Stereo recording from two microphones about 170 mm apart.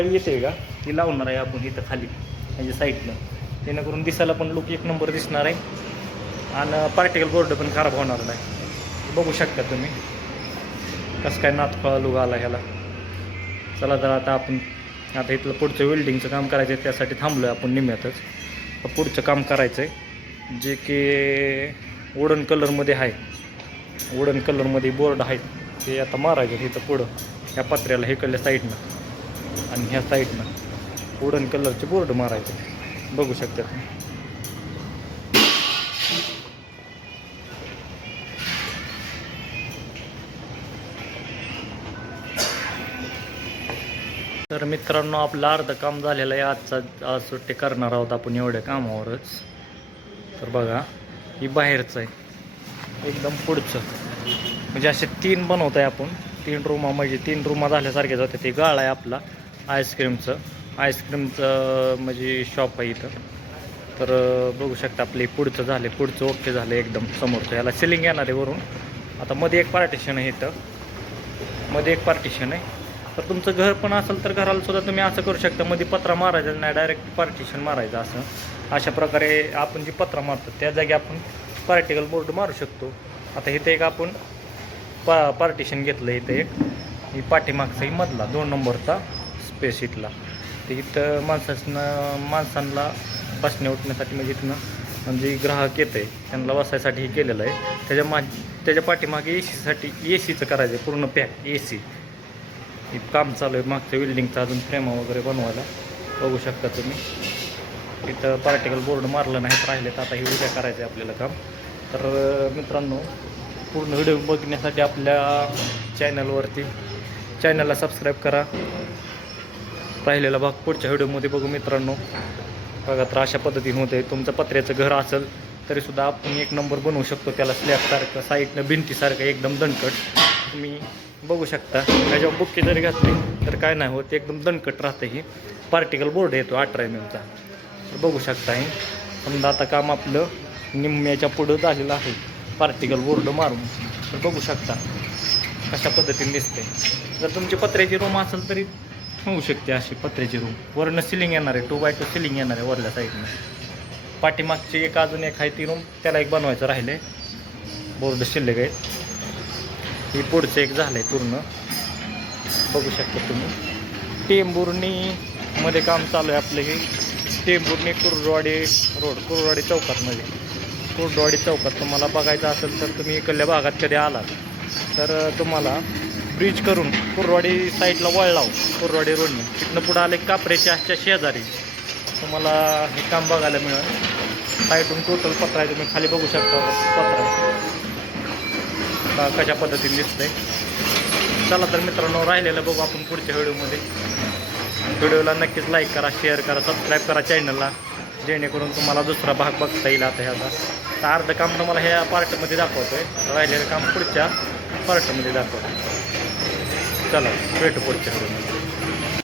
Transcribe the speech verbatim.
येते का ती लावणार आहे आपण इथं खाली म्हणजे साईडनं, जेणेकरून दिसायला पण लुक एक नंबर दिसणार आहे आणि पार्टिकल बोर्ड पण खराब होणार नाही. बघू शकता तुम्ही कसं काय नातखळा लुक आला ह्याला. चला तर आता आपण आता इथलं पुढचं वेल्डिंगचं काम करायचं आहे, त्यासाठी थांबलो आहे आपण निम्यातच. पुढचं काम करायचं आहे जे की वुडन कलरमध्ये आहे, वुडन कलरमध्ये बोर्ड आहेत ते आता मारायचं इथं पुढं ह्या पत्र्याला हे कळल्या साईडनं आणि ह्या साईडनं वुडन कलरचे बोर्ड मारायचे. बघू शकता तुम्ही. तर मित्रांनो आपलं अर्धं काम झालेलं आहे. आजचा आज सुट्टी करणार आहोत आपण एवढ्या कामावरच. तर बघा ही बाहेरचं आहे एकदम पुढचं, म्हणजे असे तीन बनवत आहे आपण. तीन रूमा म्हणजे तीन रूमा झाल्यासारखेच होते. ते गाळ आहे आपला आईस्क्रीमचं, आईस्क्रीमचं म्हणजे शॉप आहे इथं. तर बघू शकता आपले पुढचं झाले, पुढचं ओके झालं एकदम समोरचं. याला सिलिंग येणार आहे वरून. आता मध्ये एक पार्टिशन आहे इथं, मध्ये एक पार्टिशन आहे. तर तुमचं घर पण असेल तर घराला सुद्धा तुम्ही असं करू शकता, मध्ये पत्रा मारायचा नाही, डायरेक्ट पार्टिशन मारायचं. असं अशा प्रकारे आपण जी पत्रा मारतो त्या जागी आपण पार्टिकल बोर्ड मारू शकतो. आता इथे एक आपण पा पार्टिशन घेतलं इथं एक, ही पाठीमागचाही मधला दोन नंबरचा स्पेस इथला. ते इथं माणसांना माणसांना बसण्या उठण्यासाठी म्हणजे इथनं म्हणजे ग्राहक येतं आहे त्यांना बसायसाठी हे केलेलं आहे. त्याच्या मा त्याच्या पाठीमागे ए सीसाठी ए सीचं करायचं आहे पूर्ण पॅक ए सी. काम चालू आहे मागचं वेल्डिंगचं अजून फ्रेमा वगैरे बनवायला. बघू शकता तुम्ही इथं पार्टिकल बोर्ड मारलं नाहीत राहिले तर आता हे उद्या करायचं आहे आपल्याला काम. तर मित्रांनो पूर्ण व्हिडिओ बघण्यासाठी आपल्या चॅनलवरती चॅनलला सबस्क्राईब करा. राहिलेला भाग पुढच्या व्हिडिओमध्ये बघू मित्रांनो. बघा तर अशा पद्धतीने होते. तुमचं पत्र्याचं घर असेल तरीसुद्धा आपण एक नंबर बनवू शकतो. त्याला स्लॅबसारखं साईडनं भिंतीसारखं एकदम दणकट तुम्ही बघू शकता. त्याच्यावर बुक्की जरी घातली तर काय नाही होत, एकदम दणकट राहतं. ही पार्टिकल बोर्ड येतो अठरा एम एमचा. बघू शकता हे समजा आता काम आपलं निम्म्याच्या पुढं झालेलं आहे पार्टिकल बोर्ड मारून. तर बघू शकता कशा पद्धतीने दिसते. जर तुमची पत्र्याची रूम असेल तरी होऊ शकते अशी पत्र्याची रूम. वरनं सिलिंग येणार आहे, टू बाय टू सिलिंग येणार आहे वरल्या साईडनं. पाठीमागची एक अजून एक आहे ती रूम, त्याला एक बनवायचं राहिले, बोर्ड शिल्लक आहेत. ही पुढचं एक झालं आहे पूर्ण. बघू शकता तुम्ही. टेंभुर्णीमध्ये काम चालू आहे आपलं. हे टेंभुर्णी कुर्डवाडी रोड, कुर्डवाडी चौकातमध्ये. कुर्डवाडी चौकात तुम्हाला बघायचं असेल तर तुम्ही इकडल्या भागात कधी आलात तर तुम्हाला ब्रिज करून कुर्डवाडी साईडला वळलाव कुर्डवाडी रोडने तिथनं पुढं आले कापरेच्या आजच्या शेजारी तुम्हाला हे काम बघायला मिळेल. साईडून टोटल पत्रा आहे, तुम्ही खाली बघू शकता पत्रा आहे कशा पद्धतीने दिसतंय. चला तर मित्रांनो राहिलेलं बघू आपण पुढच्या व्हिडिओमध्ये. व्हिडिओला नक्कीच लाईक करा, शेअर करा, सबस्क्राईब करा चॅनलला, जेणेकरून तुम्हाला दुसरा भाग बघता येईल. आता ह्याचा तर अर्धं काम तुम्हाला ह्या पार्टमध्ये दाखवतो आहे, राहिलेलं काम पुढच्या पार्टमध्ये दाखवतो. चला भेटू पुढच्या व्हिडिओमध्ये.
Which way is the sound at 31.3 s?
Centre (ahead or behind).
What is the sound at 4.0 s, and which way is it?
Speech, 5° left (ahead or behind).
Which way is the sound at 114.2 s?
5° right (ahead or behind).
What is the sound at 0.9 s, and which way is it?
Speech, centre (ahead or behind).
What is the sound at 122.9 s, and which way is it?
A man's voice, 5° left (ahead or behind).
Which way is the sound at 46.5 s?
5° left (ahead or behind).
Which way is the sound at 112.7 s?
10° right (ahead or behind).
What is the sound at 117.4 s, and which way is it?
A man's voice, 5° left (ahead or behind).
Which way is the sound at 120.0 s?
Centre (ahead or behind).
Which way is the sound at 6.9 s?
10° left (ahead or behind).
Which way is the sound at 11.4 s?
5° right (ahead or behind).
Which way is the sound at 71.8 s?
5° left (ahead or behind).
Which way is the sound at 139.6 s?
15° left (ahead or behind).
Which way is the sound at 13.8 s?
5° right (ahead or behind).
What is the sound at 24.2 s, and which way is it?
Speech, 5° left (ahead or behind).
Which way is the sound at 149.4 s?
Centre (ahead or behind).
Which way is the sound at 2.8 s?
10° left (ahead or behind).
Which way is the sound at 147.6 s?
Centre (ahead or behind).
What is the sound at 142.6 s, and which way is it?
Speech, centre (ahead or behind).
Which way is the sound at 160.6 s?
10° left (ahead or behind).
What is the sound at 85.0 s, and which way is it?
A man's voice, 20° left (ahead or behind).